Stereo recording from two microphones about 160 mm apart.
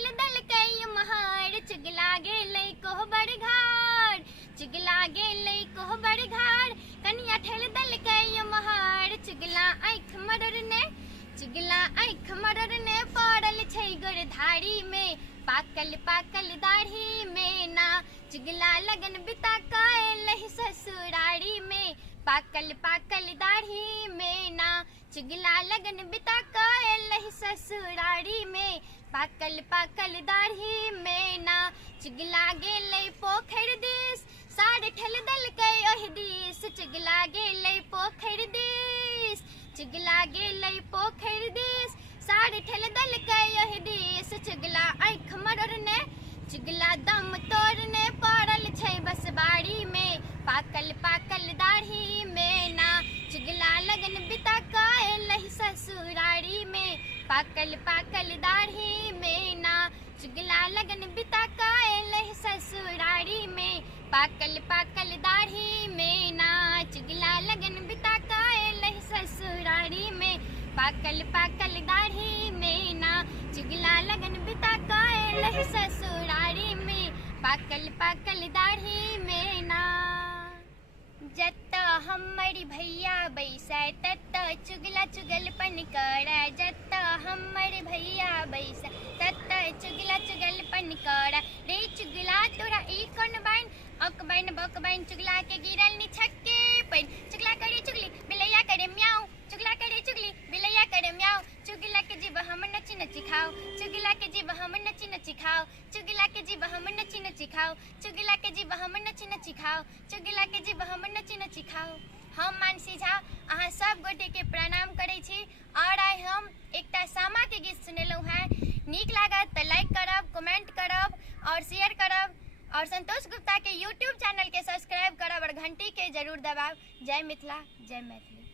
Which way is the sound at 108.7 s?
5° left (ahead or behind).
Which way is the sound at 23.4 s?
20° left (ahead or behind).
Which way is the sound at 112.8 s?
10° left (ahead or behind).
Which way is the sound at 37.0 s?
20° left (ahead or behind).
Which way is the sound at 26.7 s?
Centre (ahead or behind).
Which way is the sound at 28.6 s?
15° left (ahead or behind).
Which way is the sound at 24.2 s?
20° left (ahead or behind).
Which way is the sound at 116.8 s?
10° left (ahead or behind).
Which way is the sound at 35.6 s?
5° right (ahead or behind).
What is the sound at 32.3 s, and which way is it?
Child singing, 20° left (ahead or behind).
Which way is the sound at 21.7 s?
15° left (ahead or behind).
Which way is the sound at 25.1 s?
5° right (ahead or behind).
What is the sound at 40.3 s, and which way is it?
Child singing, 20° left (ahead or behind).